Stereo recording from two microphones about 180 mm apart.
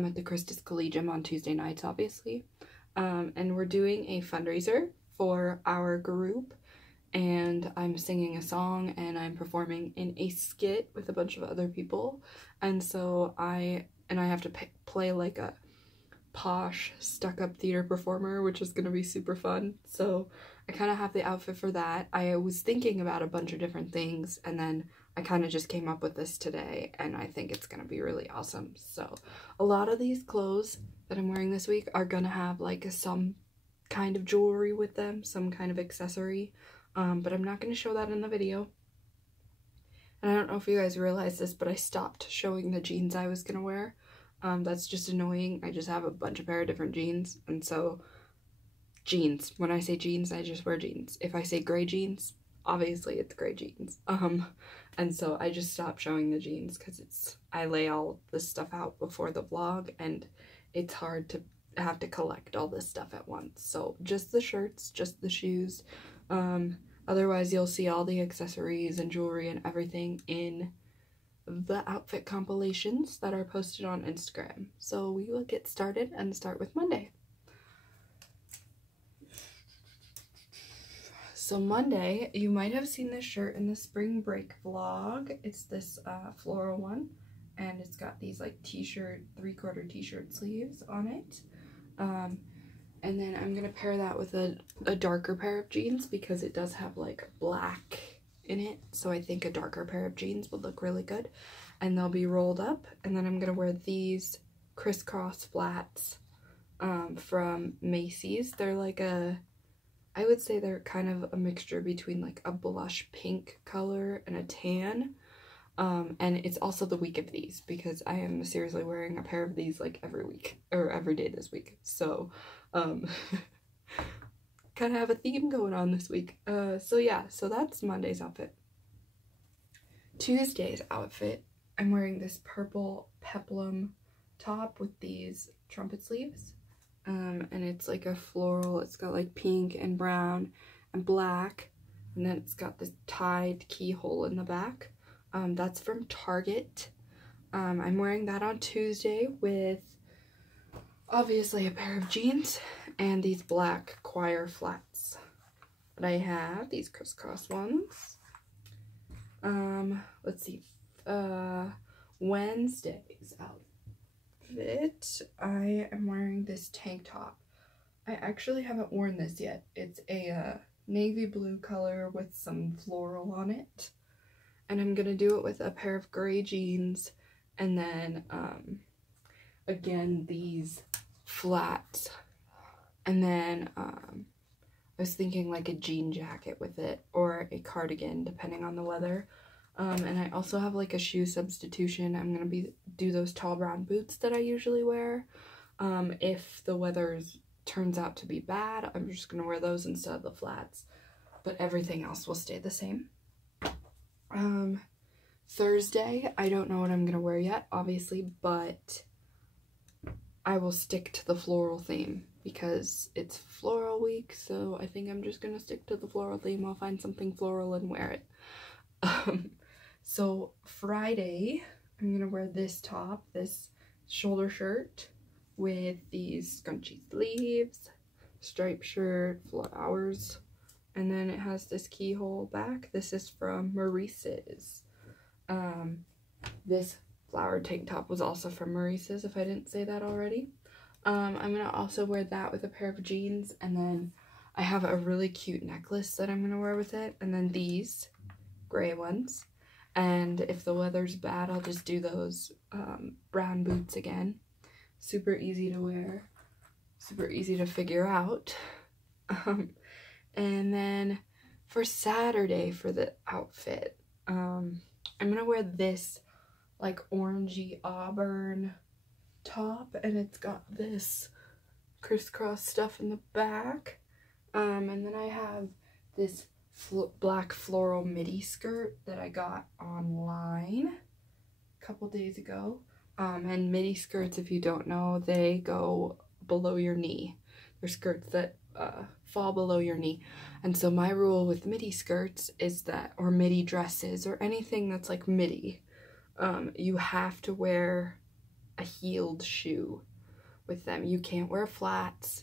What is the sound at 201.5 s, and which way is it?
Speech, 15° right (ahead or behind).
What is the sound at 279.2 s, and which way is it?
A woman's voice, centre (ahead or behind).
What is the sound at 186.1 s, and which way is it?
Speech, centre (ahead or behind).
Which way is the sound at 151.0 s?
30° right (ahead or behind).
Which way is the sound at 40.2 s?
Centre (ahead or behind).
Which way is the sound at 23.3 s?
Centre (ahead or behind).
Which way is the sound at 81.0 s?
40° right (ahead or behind).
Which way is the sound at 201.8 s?
5° right (ahead or behind).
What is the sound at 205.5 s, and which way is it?
Speech, 30° right (ahead or behind).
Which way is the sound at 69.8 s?
Centre (ahead or behind).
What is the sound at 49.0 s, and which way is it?
Speech, centre (ahead or behind).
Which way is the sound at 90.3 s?
5° right (ahead or behind).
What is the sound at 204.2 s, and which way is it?
Speech, 15° right (ahead or behind).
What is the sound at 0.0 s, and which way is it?
Speech, centre (ahead or behind).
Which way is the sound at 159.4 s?
15° right (ahead or behind).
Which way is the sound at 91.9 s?
10° right (ahead or behind).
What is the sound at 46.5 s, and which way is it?
Speech, centre (ahead or behind).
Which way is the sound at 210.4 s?
10° right (ahead or behind).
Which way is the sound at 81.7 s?
15° right (ahead or behind).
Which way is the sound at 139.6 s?
10° right (ahead or behind).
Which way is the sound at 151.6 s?
10° right (ahead or behind).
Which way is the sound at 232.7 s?
Centre (ahead or behind).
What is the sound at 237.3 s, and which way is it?
Speech, 10° right (ahead or behind).